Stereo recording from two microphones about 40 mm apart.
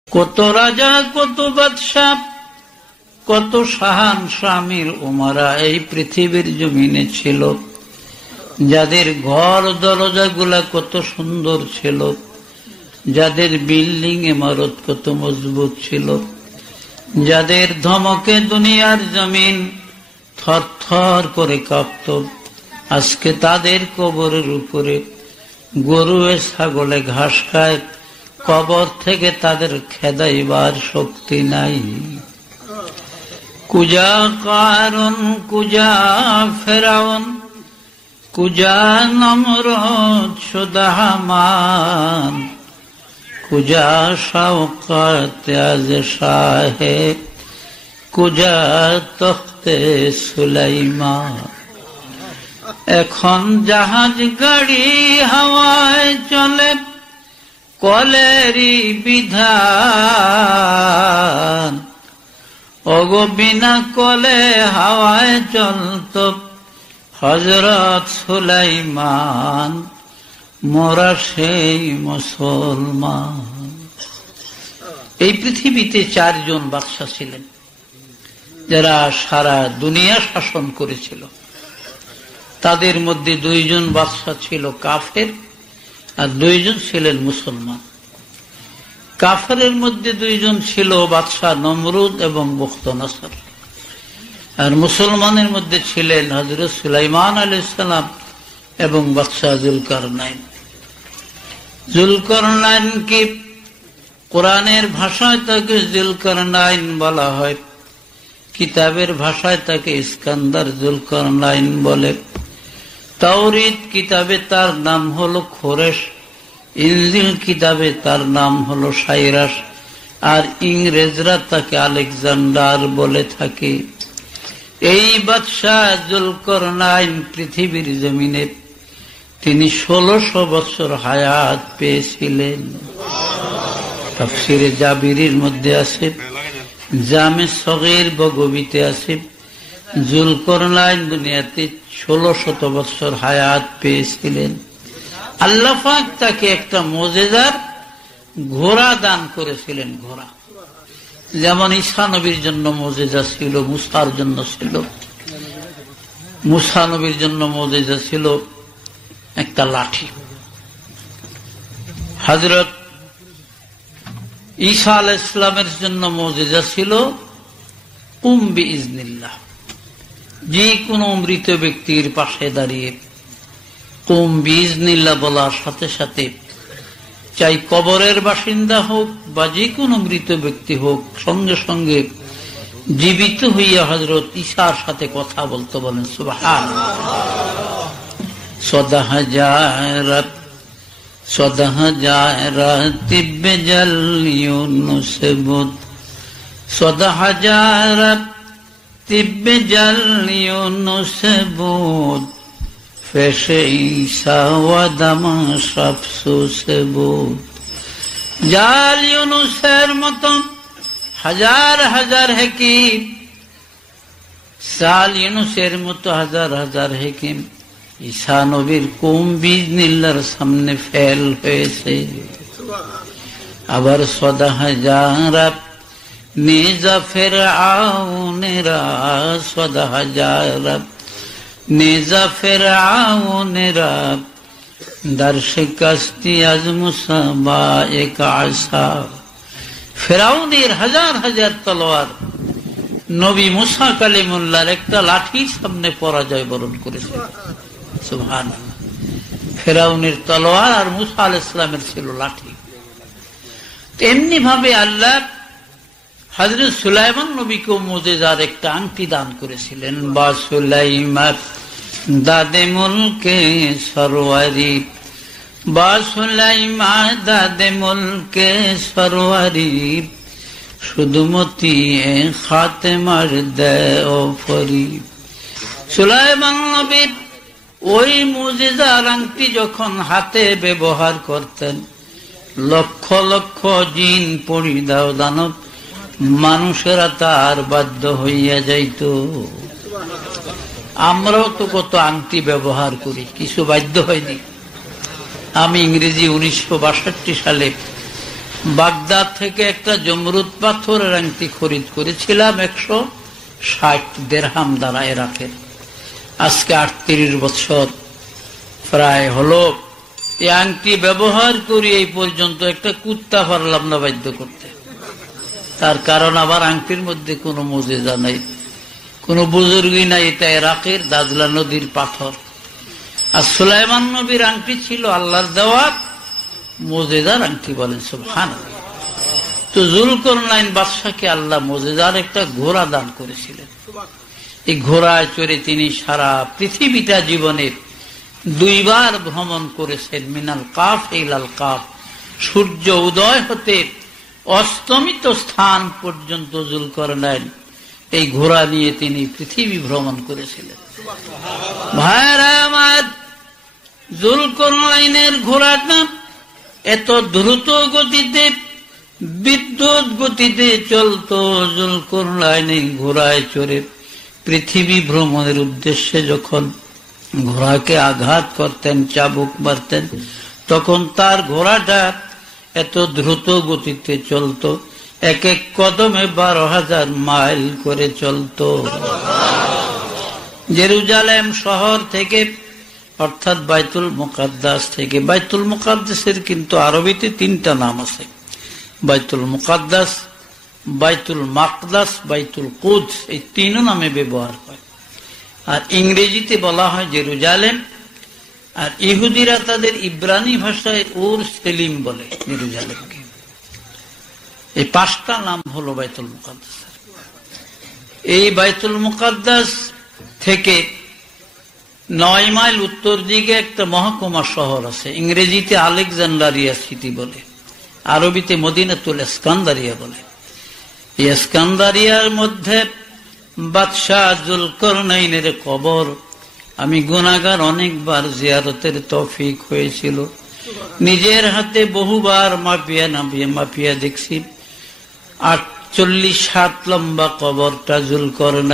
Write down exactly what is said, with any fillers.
কত রাজা, কত বাদশাহ, কত শাহান শামির উমারা এই পৃথিবীর জমিনে ছিল, যাদের ঘর দরজা গুলা কত সুন্দর ছিল, যাদের বিল্ডিং ইমারত কত মজবুত ছিল, যাদের ধমকে দুনিয়ার জমিন থর থর করে কাঁপত, আজকে তাদের কবরের উপরে গরুয়ে ছাগলে ঘাস খায়, কবর থেকে তাদের খেদাইবার শক্তি নাই। কুজা কারুন, কুজা ফেরাউন, কুজা নমরুদ শুদা হামান, কুজা শওকত আজ শাহে, কুজা তখতে সুলাইমান। এখন জাহাজ গাড়ি হাওয়ায় চলে, কলেরই বিধান। ওগো বিনা কলে হাওয়ায় চলত হযরত সুলাইমান, মোরা সেই মুসলমান। এই পৃথিবীতে চারজন বাদশা ছিলেন যারা সারা দুনিয়া শাসন করেছিল। তাদের মধ্যে দুইজন বাদশা ছিল কাফের আর দুইজন ছিলেন মুসলমান। কাফেরের মধ্যে দুইজন ছিল বাদশা নমরুদ এবং বুখতনাসর, আর মুসলমানের মধ্যে ছিলেন হযরত সুলাইমান আলাইহিস সালাম এবং বাদশা যুলকারনাইন। যুলকারনাইনকে কোরআনের ভাষায় তাকে যুলকারনাইন বলা হয়, কিতাবের ভাষায় তাকে ইস্কান্দার যুলকারনাইন বলে। তাওরীত কিতাবে তার নাম হলো খোরেশ, ইনজিল কিতাবে তার নাম হলো সাইরাস, আর ইংরেজরা তাকে আলেকজান্ডার বলে থাকে। এই বাদশাহ যুলকারনাইন পৃথিবীর জমিনে তিনি ষোলশো বছর হায়াত পেয়েছিলেন। তাফসিরে জাবিরির মধ্যে আছে, জামে সগীর বগবীতে আছে, যুলকারনাইন দুনিয়াতে ষোলো শত বছর হায়াত পেয়েছিলেন। আল্লাহ পাক তাকে একটা মুজিজার ঘোড়া দান করেছিলেন। ঘোড়া যেমন ঈসা নবীর জন্য মুজিজা ছিল, মুসার জন্য ছিল, মুসা নবীর জন্য মুজিজা ছিল একটা লাঠি। হযরত ঈসা আলাইহিস সালামের জন্য মুজিজা ছিল কুম বিইজনিল্লাহ, যে কোনো মৃত ব্যক্তির পাশে দাঁড়িয়ে কুম বিইজনিল্লাহ বলার সাথে সাথে চাই কবরের বাসিন্দা হোক বা যে কোনো মৃত ব্যক্তি হোক, সঙ্গে সঙ্গে জীবিত হইয়া হযরত ঈসার সাথে কথা বলতে বলেন। সুবহানাল্লাহ। সদাহজারাত সদাহজারাত তিব্বে জাল ইউনুস বুদ, সদাহজারাত তিব্বে জাল ইউনুস বুদ, ফেশে ঈসা ওয়া দামাশাফসুস বুদ। জাল ইউনুসের মতো হাজার হাজার হেকিম, সাল ইউনুসের মতো হাজার হাজার হেকিম ঈসা নবীর কুম বিইজনিল্লাহর সামনে ফেল হয়েছে। আবার সদাহজারাত নিজা ফেরাউনেরা, সদাহজারাত নিজা ফেরাউনেরা در شکستی از مصابا یک عصا ফেরাউনের হাজার হাজার তলোয়ার নবী মুসা কালিমুল্লাহর একটা লাঠির সামনে পরাজয় বরণ করেছে সুবহানাল্লাহ ফেরাউনের তলোয়ার আর মুসা আলাইহিস সালামের ছিল লাঠি তেমনি ভাবে আল্লাহ হযরত সুলাইমান নবীকে মুজিজার একটা আংটি দান করেছিলেন বা সুলাইমান দাদে মুলকে সরওয়ারি বা সুলাইমান দাদে মুলকে সরওয়ারি শুধুমতি খাতেমার দেও ফরি সুলাইমান নবীর ওই মুজিজার আংটি যখন হাতে ব্যবহার করতেন লক্ষ লক্ষ জিন পরিদাও দানব মানুষেরা তার বাধ্য হইয়া যাইত আমরাও তো কত আংটি ব্যবহার করি কিছু বাধ্য হয়নি আমি ইংরেজি উনিশশো বাষট্টি সালে বাগদাদ থেকে একটা জমরুদ পাথরের আংটি খরিদ করেছিলাম একশো ষাট দেরহাম দ্বারা ইরাকের আজকে আটত্রিশ বছর প্রায় হলো এই আংটি ব্যবহার করি এই পর্যন্ত একটা কুত্তা পারলাম না বাধ্য করতে তার কারণ আবার আংটির মধ্যে কোনো মুজিজা নাই কোনো বুজুর্গই নাই এটা ইরাকের দাজলা নদীর পাথর আর সুলাইমান নবীর আংটি ছিল আল্লাহর দেওয়া মুজিজার আংটি বলেন সুবহানাল্লাহ তো জুলকারনাইন বাদশাকে আল্লাহ মুজিজার একটা ঘোড়া দান করেছিলেন এই ঘোড়ায় চড়ে তিনি সারা পৃথিবীটা জীবনে দুইবার ভ্রমণ করেছেন মিনাল কাফ ইলাল কাফ সূর্য উদয় হতে অস্তমিত স্থান পর্যন্ত জুলকারনাইন এই ঘোড়া নিয়ে তিনি পৃথিবী ভ্রমণ করেছিলেন ভাইরা আমার জুলকারনাইনের ঘোড়াটা এত দ্রুত গতিতে বিদ্যুৎ গতিতে চলতো জুলকারনাইন এই ঘোড়ায় চড়ে পৃথিবী ভ্রমণের উদ্দেশ্যে যখন ঘোড়াকে আঘাত করতেন চাবুক মারতেন তখন তার ঘোড়াটা এত দ্রুত গতিতে চলতো এক এক কদমে বারো হাজার মাইল করে চলতো জেরুজালেম শহর থেকে অর্থাৎ বাইতুল মুকাদ্দাস থেকে বাইতুল মুকাদ্দাসের কিন্তু আরবিতে তিনটা নাম আছে বাইতুল মুকাদ্দাস বাইতুল মাকদাস বাইতুল কুদস এই তিন নামে ব্যবহার হয় আর ইংরেজিতে বলা হয় জেরুজালেম আর ইহুদিরা তাদের ইব্রানি ভাষায় উর সেলিম বলে জেরুজালেমকে এই পাঁচটা নাম হলো বাইতুল মুকাদ্দাস এই বাইতুল মুকাদ্দাস থেকে নয় মাইল উত্তর দিকে একটা মহকুমা শহর আছে ইংরেজিতে আলেকজান্ডারিয়া সিটি বলে আরবিতে মদিনাতুল ইস্কান্দারিয়া বলে এই ইস্কান্দারিয়ার মধ্যে বাদশাহ জুলকারনাইনের কবর আমি গুনাহগার অনেকবার জিয়ারতের তৌফিক হয়েছিল নিজের হাতে বহুবার মাপিয়া নাপিয়া মাপিয়া দেখছি আটচল্লিশ হাত লম্বা কবরটা জুলকারনাইন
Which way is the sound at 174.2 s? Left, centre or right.
Centre.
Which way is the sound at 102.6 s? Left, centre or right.
Centre.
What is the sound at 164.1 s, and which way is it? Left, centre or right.
Music, centre.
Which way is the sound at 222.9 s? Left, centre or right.
Centre.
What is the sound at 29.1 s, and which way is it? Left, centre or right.
Speech, centre.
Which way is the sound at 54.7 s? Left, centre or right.
Centre.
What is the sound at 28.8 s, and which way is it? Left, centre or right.
Music, left.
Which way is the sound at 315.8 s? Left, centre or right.
Centre.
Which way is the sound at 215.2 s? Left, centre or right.
Centre.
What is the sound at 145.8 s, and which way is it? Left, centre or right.
Speech, centre.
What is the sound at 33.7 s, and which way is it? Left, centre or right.
A man's voice, centre.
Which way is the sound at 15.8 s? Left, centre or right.
Left.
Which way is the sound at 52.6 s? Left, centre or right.
Left.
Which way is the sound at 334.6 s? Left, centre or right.
Centre.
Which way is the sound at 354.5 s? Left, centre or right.
Left.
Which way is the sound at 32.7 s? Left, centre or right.
Centre.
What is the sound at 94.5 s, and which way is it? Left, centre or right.
A man's voice, centre.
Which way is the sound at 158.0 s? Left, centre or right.
Left.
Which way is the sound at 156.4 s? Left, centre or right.
Left.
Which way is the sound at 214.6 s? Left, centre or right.
Centre.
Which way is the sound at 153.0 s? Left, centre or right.
Left.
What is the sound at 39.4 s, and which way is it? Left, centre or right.
Music, left.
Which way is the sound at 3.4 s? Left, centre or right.
Centre.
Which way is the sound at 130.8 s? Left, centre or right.
Centre.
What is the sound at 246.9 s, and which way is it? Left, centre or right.
Speech, left.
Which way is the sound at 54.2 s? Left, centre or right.
Left.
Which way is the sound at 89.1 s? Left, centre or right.
Centre.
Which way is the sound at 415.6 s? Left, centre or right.
Centre.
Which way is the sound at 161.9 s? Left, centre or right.
Centre.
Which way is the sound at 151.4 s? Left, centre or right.
Centre.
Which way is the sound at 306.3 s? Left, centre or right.
Centre.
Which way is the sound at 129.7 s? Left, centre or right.
Centre.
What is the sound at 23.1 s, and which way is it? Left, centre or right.
Speech, centre.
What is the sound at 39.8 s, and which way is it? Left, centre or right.
Speech, centre.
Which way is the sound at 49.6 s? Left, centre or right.
Centre.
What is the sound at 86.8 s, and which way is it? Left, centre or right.
Mantra, centre.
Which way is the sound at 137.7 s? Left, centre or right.
Centre.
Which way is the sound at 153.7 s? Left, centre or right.
Left.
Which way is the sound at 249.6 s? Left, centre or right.
Centre.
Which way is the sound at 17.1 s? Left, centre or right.
Centre.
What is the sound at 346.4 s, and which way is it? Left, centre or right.
A man's voice, centre.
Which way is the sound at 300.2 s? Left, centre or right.
Centre.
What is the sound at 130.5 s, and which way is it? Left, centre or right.
A man's voice, left.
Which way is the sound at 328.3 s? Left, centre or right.
Centre.